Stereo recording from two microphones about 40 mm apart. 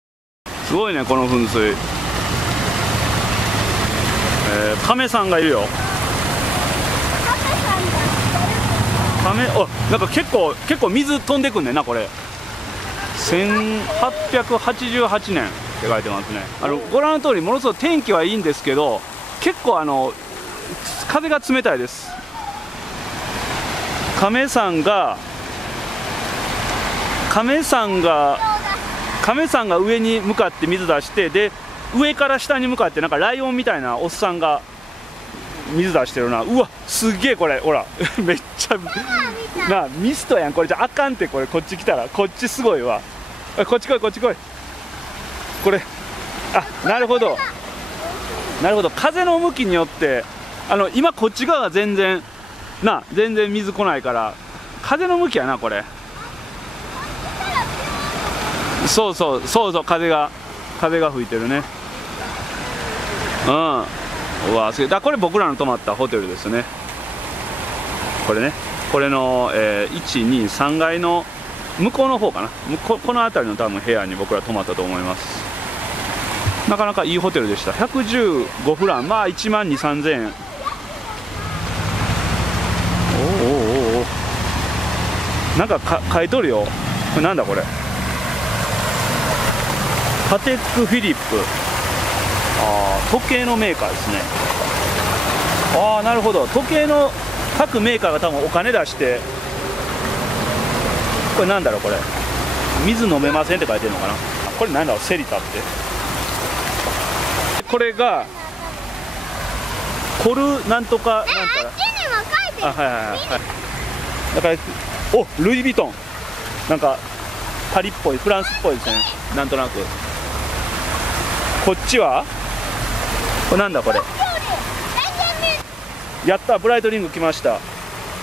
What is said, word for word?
すごいねこの噴水。えー、亀さんがいるよ。亀、お、なんか結構結構水飛んでくんねんなこれ。せんはっぴゃくはちじゅうはちねんって書いてますね。あのご覧の通りものすごい天気はいいんですけど、結構あの風が冷たいです。亀山が亀山が亀山が上に向かって水出して、で上から下に向かってなんかライオンみたいなおっさんが水出してるな。うわすげえこれほらめっちゃなミストやんこれ。じゃあかんって、これこっち来たらこっちすごいわ。こっち来いこっち来い。これあなるほどなるほど、風の向きによってあの今こっち側が全然な全然水来ないから風の向きやなこれ。そうそうそうそう、風が風が吹いてるね。うん、うわすげえ。だこれ僕らの泊まったホテルですね。これね、これの、えー、いちにさんがいの向こうの方かな、ここの辺りの多分部屋に僕ら泊まったと思います。なかなかいいホテルでした。ひゃくじゅうごフラン、まあいちまんにせんさんぜんえん。おおおおお、なんかか書いとるよ。これなんだこれ、パテックフィリップ、あ時計のメーカーですね。ああなるほど、時計の各メーカーが多分お金出して、これなんだろうこれ、水飲めませんって書いてるのかな。これなんだろう、セリタって。これがコルなんとかなんたら、あはいはいはい、だからおルイ・ヴィトン、なんかパリっぽいフランスっぽいですね、なんとなく。こっちはこれなんだこれ、やったブライトリング来ました。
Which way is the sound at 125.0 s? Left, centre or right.
Left.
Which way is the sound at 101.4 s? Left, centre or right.
Centre.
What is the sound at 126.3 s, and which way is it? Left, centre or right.
Speech, centre.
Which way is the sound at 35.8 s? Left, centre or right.
Centre.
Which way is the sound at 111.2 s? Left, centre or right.
Right.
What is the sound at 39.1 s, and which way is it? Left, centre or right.
A child's voice, right.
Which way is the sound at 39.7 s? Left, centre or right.
Centre.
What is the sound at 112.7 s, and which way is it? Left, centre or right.
Speech, centre.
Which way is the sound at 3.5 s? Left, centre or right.
Centre.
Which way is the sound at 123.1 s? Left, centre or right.
Centre.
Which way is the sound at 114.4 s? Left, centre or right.
Centre.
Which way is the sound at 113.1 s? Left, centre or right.
Right.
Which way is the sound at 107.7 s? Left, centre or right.
Centre.